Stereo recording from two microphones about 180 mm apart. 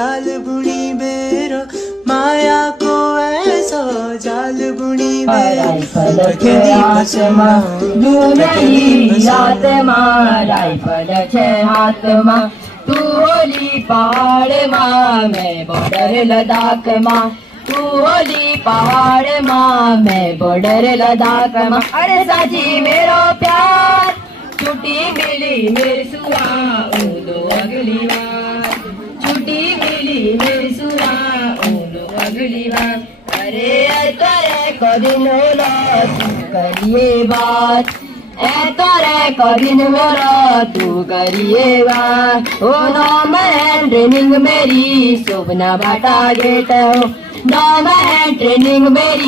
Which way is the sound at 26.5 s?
65° left (ahead or behind).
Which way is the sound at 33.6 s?
45° left (ahead or behind).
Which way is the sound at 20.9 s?
25° left (ahead or behind).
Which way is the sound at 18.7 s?
Centre (ahead or behind).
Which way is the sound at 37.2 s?
20° left (ahead or behind).